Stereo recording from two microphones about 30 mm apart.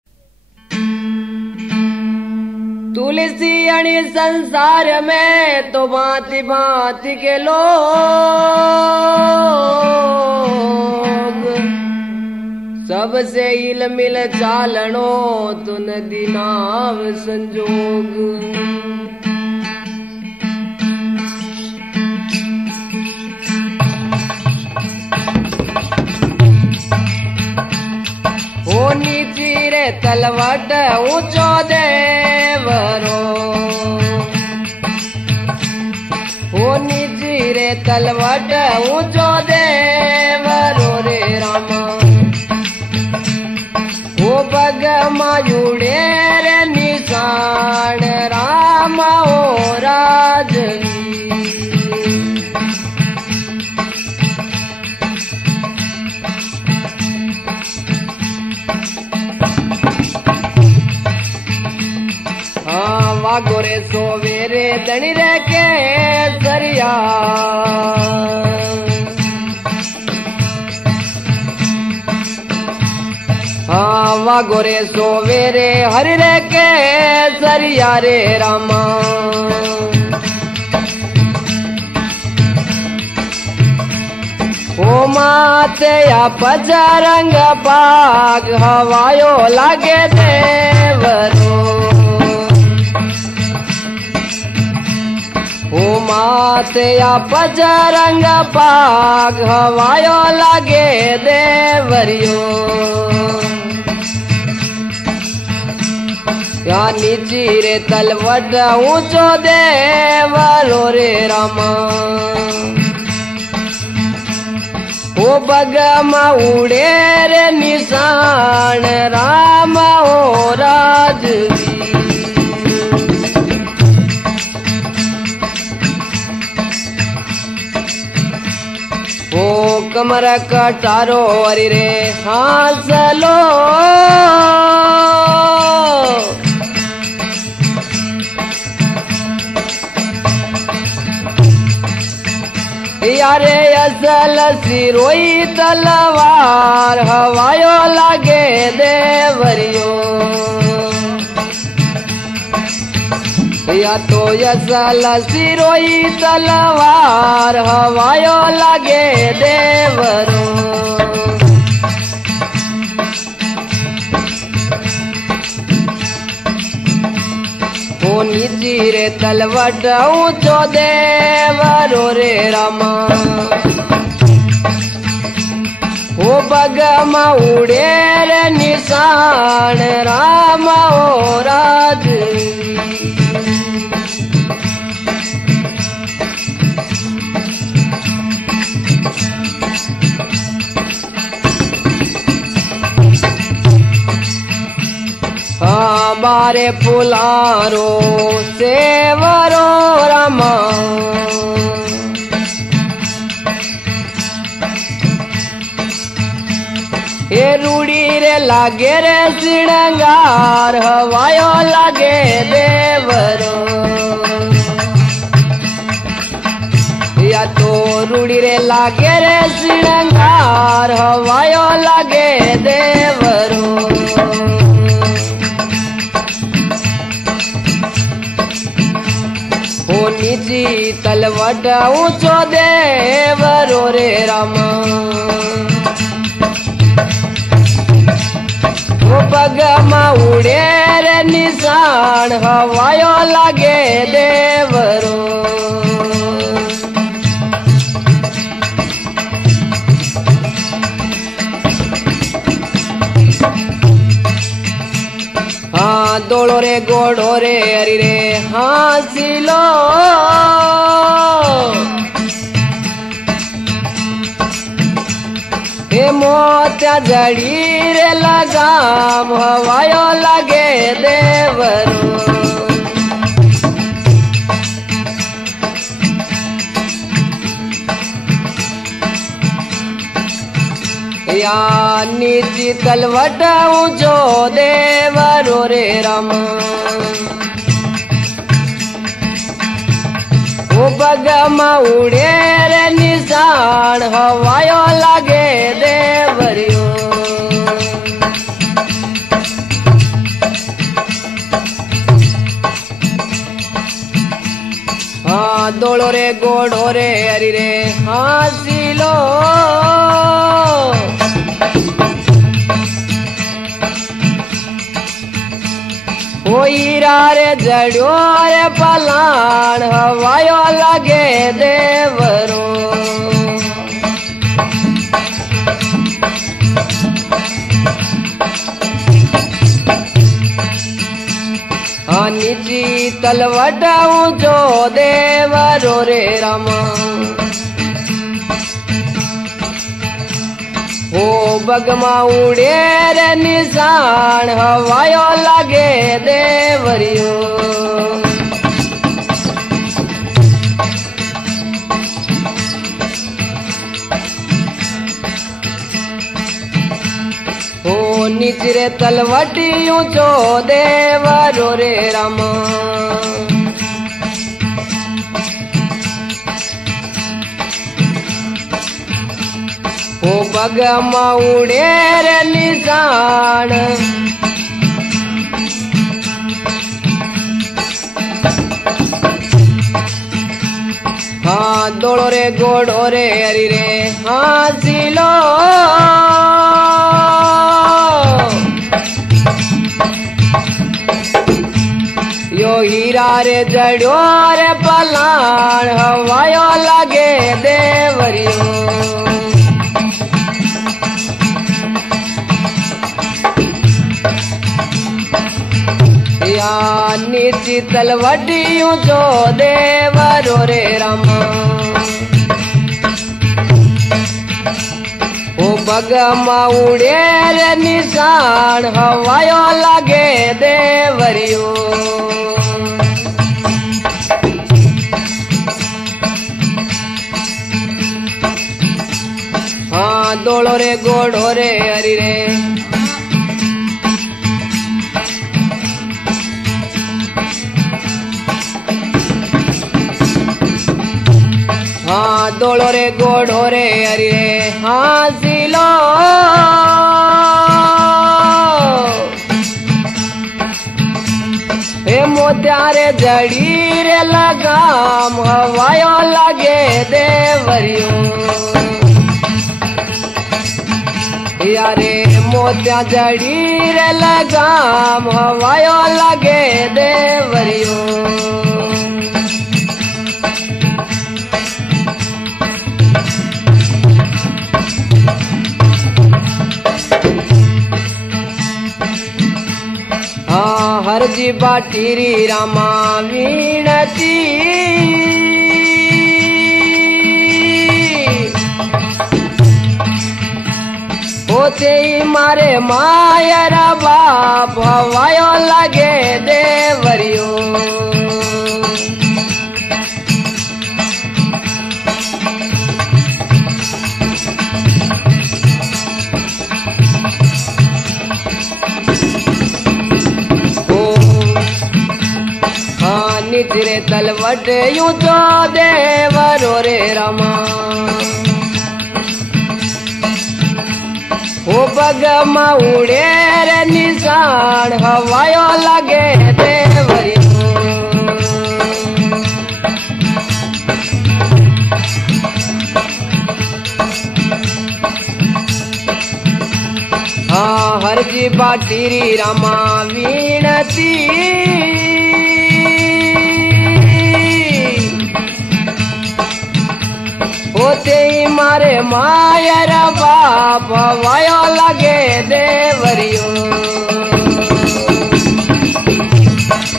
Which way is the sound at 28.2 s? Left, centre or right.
Right.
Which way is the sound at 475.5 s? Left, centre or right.
Right.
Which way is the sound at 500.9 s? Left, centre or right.
Right.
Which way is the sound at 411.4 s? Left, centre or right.
Right.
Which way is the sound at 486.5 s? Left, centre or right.
Right.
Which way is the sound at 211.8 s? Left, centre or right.
Right.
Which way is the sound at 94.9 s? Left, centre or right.
Right.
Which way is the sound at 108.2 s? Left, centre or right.
Right.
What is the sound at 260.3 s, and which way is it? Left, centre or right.
Music, centre.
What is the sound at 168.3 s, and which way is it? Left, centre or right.
Music, right.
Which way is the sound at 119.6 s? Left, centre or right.
Right.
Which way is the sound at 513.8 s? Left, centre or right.
Right.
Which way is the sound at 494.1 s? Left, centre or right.
Right.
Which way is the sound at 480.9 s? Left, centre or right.
Right.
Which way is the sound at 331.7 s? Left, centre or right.
Right.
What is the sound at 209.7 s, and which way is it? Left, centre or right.
Music, right.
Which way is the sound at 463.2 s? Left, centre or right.
Right.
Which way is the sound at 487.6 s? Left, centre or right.
Centre.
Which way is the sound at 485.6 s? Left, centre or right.
Right.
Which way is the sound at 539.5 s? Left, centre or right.
Centre.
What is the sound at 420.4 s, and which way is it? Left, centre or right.
Music, right.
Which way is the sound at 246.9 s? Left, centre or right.
Right.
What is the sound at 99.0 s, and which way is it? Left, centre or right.
Speech, right.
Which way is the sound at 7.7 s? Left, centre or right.
Right.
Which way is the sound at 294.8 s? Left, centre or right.
Centre.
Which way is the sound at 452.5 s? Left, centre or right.
Right.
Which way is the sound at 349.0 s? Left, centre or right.
Right.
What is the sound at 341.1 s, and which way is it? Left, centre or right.
Speech, right.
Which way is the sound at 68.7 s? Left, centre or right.
Right.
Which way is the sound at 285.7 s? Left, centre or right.
Right.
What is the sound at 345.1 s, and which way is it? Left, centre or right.
Speech, right.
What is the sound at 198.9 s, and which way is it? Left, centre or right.
Music, right.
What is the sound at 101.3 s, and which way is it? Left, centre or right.
Speech, right.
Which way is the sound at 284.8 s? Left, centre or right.
Centre.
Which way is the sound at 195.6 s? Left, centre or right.
Right.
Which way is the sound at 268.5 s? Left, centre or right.
Centre.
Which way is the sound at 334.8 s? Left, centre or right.
Centre.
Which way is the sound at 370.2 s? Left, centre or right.
Right.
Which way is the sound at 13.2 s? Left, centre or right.
Right.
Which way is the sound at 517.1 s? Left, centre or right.
Right.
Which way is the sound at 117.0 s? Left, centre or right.
Right.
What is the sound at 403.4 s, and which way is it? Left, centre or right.
Music, right.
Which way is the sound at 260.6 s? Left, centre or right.
Right.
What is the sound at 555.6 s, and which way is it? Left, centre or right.
Music, right.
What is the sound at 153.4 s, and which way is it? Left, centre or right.
Music, right.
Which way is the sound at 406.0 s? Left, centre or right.
Right.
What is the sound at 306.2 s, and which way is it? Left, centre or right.
Music, right.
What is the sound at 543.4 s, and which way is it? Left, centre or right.
Music, right.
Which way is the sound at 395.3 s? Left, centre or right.
Right.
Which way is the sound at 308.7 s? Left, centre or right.
Right.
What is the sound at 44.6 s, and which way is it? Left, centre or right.
Music, right.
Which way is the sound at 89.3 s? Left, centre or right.
Right.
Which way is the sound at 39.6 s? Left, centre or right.
Right.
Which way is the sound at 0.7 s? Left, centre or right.
Right.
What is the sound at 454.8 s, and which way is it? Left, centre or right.
Music, centre.